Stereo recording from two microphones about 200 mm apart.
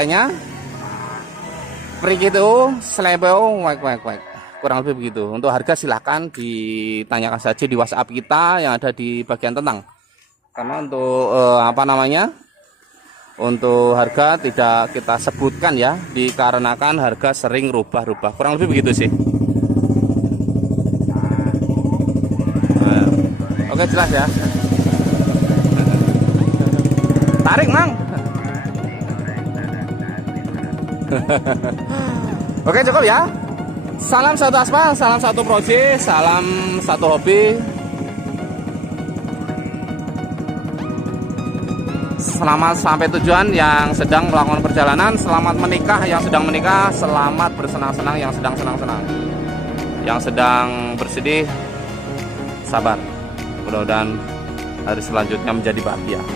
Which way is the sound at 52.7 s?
5° right (ahead or behind).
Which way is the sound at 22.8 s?
25° right (ahead or behind).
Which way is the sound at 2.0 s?
25° right (ahead or behind).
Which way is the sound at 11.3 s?
20° right (ahead or behind).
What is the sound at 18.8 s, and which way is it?
Speech, 40° right (ahead or behind).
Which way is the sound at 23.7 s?
20° right (ahead or behind).